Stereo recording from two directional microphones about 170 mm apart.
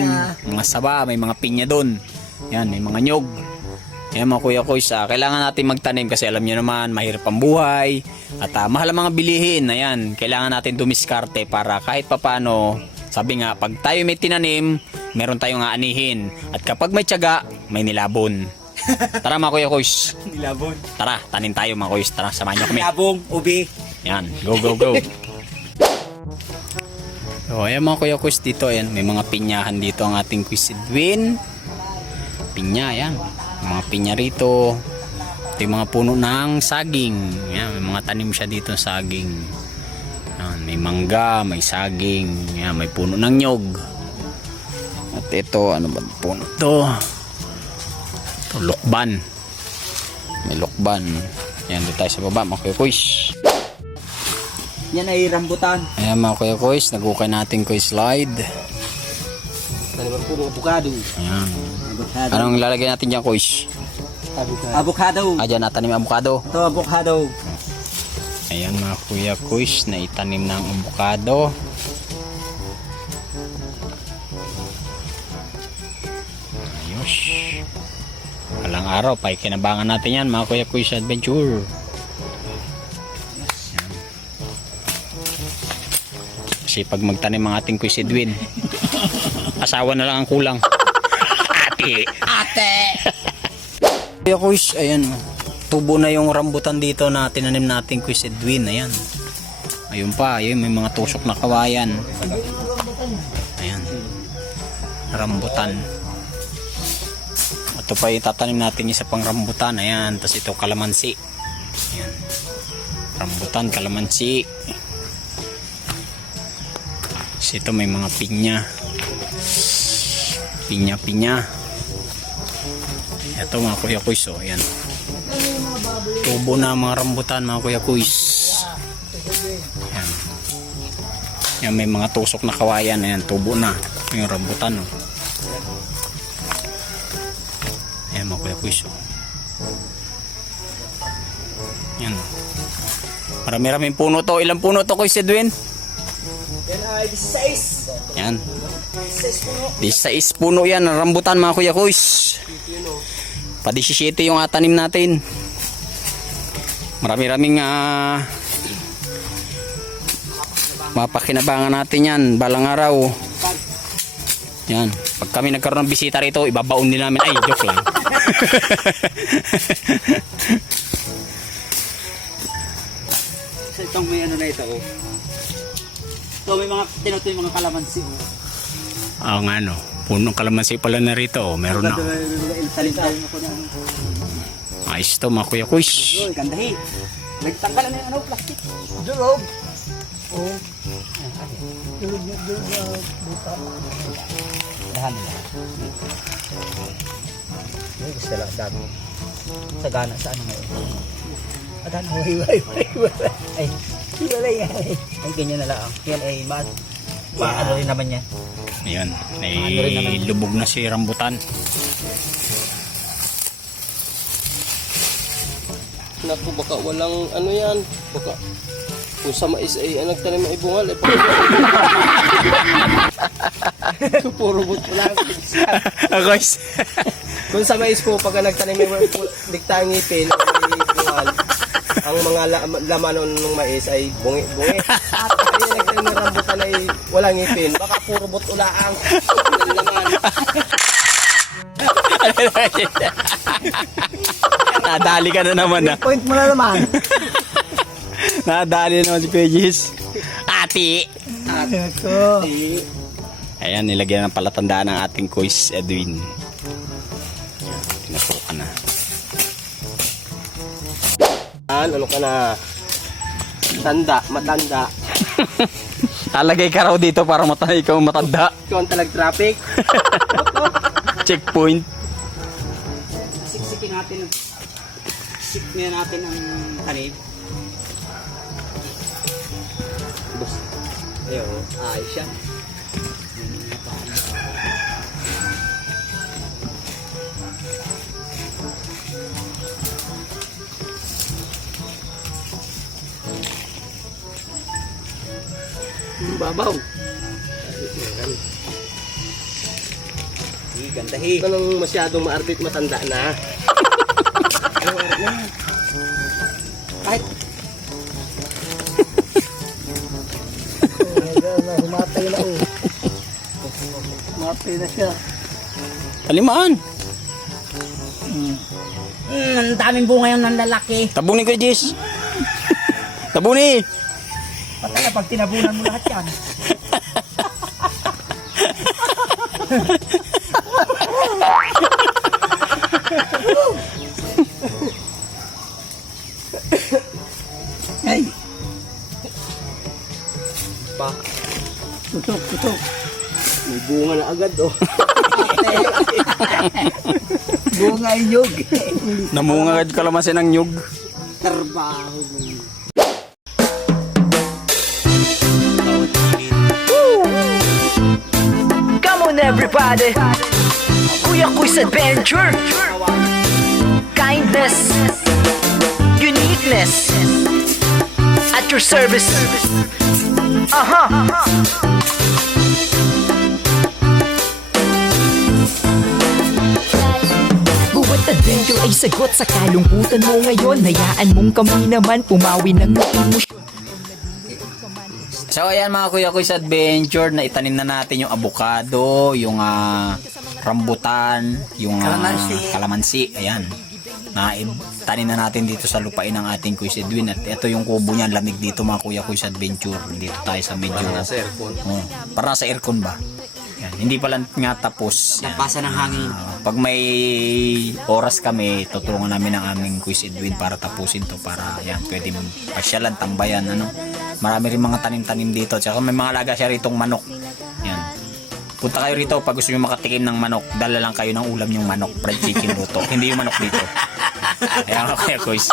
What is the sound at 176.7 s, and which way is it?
Speech, 45° right (ahead or behind).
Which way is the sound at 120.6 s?
10° right (ahead or behind).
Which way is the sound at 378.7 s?
Centre (ahead or behind).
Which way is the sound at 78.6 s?
5° right (ahead or behind).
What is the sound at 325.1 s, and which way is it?
Speech, 15° right (ahead or behind).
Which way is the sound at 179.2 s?
Centre (ahead or behind).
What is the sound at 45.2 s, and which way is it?
Speech, 15° right (ahead or behind).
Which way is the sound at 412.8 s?
15° left (ahead or behind).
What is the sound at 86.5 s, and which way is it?
Speech, 10° right (ahead or behind).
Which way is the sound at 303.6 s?
Centre (ahead or behind).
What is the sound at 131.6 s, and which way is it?
Speech, 5° left (ahead or behind).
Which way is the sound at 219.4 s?
35° right (ahead or behind).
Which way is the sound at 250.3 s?
5° right (ahead or behind).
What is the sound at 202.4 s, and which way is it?
Speech, 5° right (ahead or behind).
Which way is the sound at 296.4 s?
5° right (ahead or behind).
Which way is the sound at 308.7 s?
5° right (ahead or behind).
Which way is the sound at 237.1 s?
15° right (ahead or behind).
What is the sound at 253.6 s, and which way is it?
Speech, centre (ahead or behind).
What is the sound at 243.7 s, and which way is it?
Speech, centre (ahead or behind).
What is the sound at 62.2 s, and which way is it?
Speech, 5° right (ahead or behind).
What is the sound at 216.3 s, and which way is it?
Speech, 30° right (ahead or behind).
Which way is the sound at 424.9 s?
15° left (ahead or behind).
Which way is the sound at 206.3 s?
10° right (ahead or behind).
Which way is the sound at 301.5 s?
20° right (ahead or behind).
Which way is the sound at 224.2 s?
25° right (ahead or behind).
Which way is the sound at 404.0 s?
10° left (ahead or behind).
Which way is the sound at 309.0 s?
Centre (ahead or behind).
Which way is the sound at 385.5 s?
15° left (ahead or behind).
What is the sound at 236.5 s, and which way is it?
Speech, centre (ahead or behind).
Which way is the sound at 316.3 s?
5° right (ahead or behind).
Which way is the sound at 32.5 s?
Centre (ahead or behind).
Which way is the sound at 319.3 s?
15° right (ahead or behind).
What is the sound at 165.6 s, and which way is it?
Speech, 5° right (ahead or behind).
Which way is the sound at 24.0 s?
10° left (ahead or behind).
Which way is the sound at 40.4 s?
5° right (ahead or behind).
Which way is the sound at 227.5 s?
10° right (ahead or behind).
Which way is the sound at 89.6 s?
5° right (ahead or behind).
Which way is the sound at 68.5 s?
5° right (ahead or behind).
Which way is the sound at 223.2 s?
15° right (ahead or behind).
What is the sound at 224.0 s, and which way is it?
Speech, 5° right (ahead or behind).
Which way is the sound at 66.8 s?
25° left (ahead or behind).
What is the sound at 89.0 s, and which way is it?
Music, 10° left (ahead or behind).